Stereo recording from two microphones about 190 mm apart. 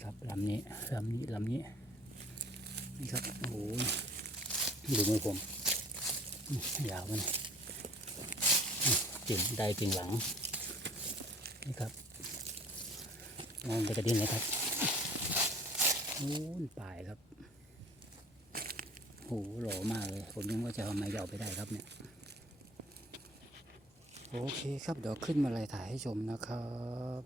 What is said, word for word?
ครับลำนี้ลำนี้ลำนี้นี่ครับโอ้โหดูมือผมยาวมันกิ่งได้กิ่งหลังนี่ครับมองไปกระดิ่งเลยครับนู้นปลายครับโอ้โหหล่อมากเลยผมยังว่าจะเอาไม้ยาวไปได้ครับเนี่ยโอเคครับเดี๋ยวขึ้นมาเลยถ่ายให้ชมนะครับ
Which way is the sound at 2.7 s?
55° right (ahead or behind).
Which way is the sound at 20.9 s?
55° right (ahead or behind).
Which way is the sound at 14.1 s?
10° right (ahead or behind).